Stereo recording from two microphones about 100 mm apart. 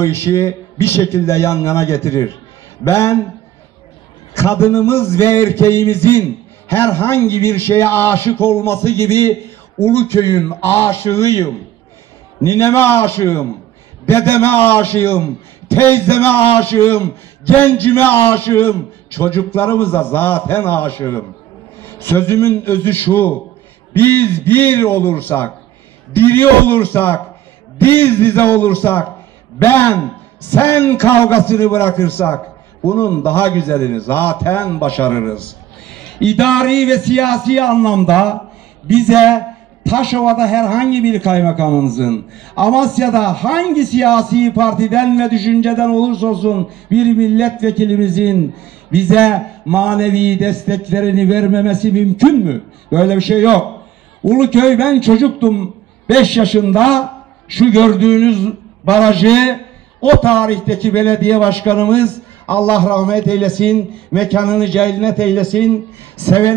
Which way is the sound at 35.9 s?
Centre (ahead or behind).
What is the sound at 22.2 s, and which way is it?
A man's voice, 20° left (ahead or behind).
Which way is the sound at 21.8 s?
20° left (ahead or behind).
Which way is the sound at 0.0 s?
25° left (ahead or behind).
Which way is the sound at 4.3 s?
25° left (ahead or behind).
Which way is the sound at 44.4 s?
5° left (ahead or behind).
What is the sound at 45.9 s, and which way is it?
A man's voice, 10° right (ahead or behind).